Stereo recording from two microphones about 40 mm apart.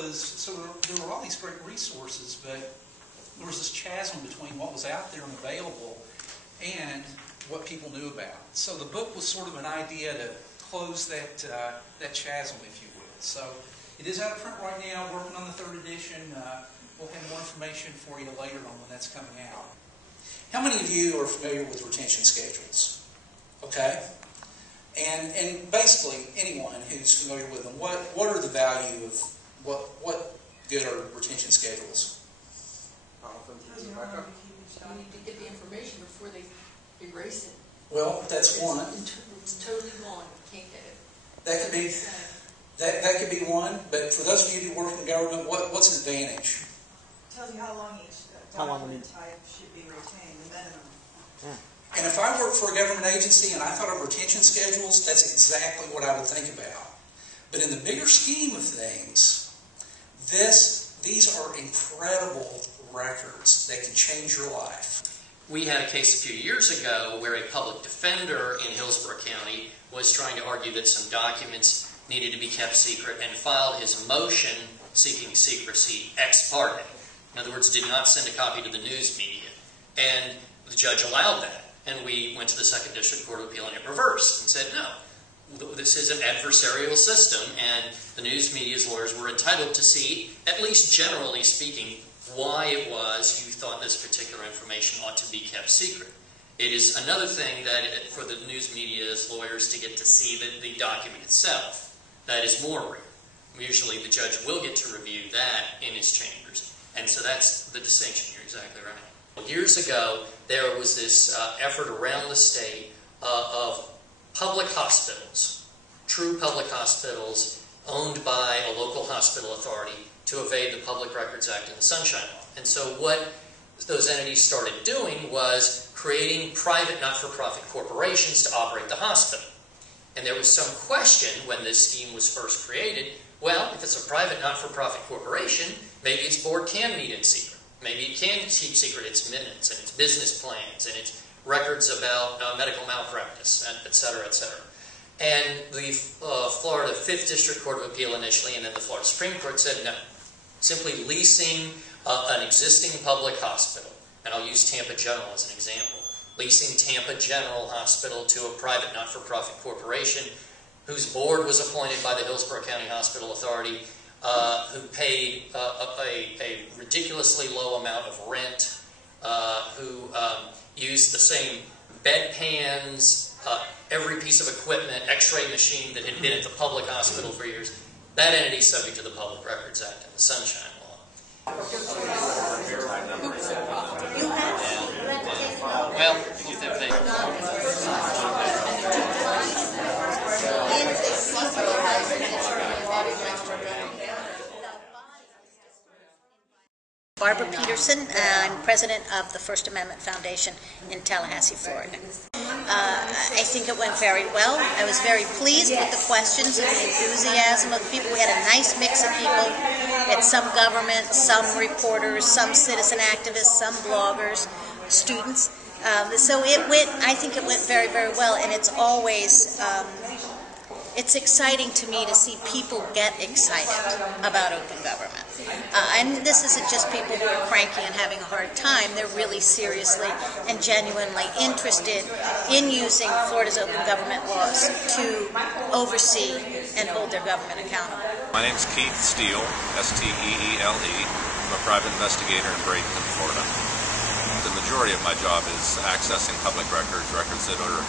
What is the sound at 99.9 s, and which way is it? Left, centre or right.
A man's voice, left.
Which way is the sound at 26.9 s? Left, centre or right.
Left.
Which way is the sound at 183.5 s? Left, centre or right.
Right.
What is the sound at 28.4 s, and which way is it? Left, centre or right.
A man's voice, left.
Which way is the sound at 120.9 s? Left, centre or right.
Left.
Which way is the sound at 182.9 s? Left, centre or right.
Right.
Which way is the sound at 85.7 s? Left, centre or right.
Left.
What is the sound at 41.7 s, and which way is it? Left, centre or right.
A man's voice, left.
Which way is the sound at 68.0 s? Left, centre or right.
Left.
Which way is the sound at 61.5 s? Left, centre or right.
Left.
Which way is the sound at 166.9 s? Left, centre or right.
Left.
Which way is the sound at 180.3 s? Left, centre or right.
Left.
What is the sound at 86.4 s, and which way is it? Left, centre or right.
A man's voice, left.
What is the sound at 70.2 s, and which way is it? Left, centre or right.
A man's voice, centre.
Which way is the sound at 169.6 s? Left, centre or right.
Left.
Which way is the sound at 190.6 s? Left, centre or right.
Centre.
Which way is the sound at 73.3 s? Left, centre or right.
Left.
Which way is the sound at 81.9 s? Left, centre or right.
Centre.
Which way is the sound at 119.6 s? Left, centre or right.
Centre.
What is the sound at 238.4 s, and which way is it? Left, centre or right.
Speech, centre.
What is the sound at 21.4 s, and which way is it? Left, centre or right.
A man's voice, centre.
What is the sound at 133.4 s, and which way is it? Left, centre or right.
A man's voice, left.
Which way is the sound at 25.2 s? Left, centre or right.
Left.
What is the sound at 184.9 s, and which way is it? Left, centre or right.
Chatter, right.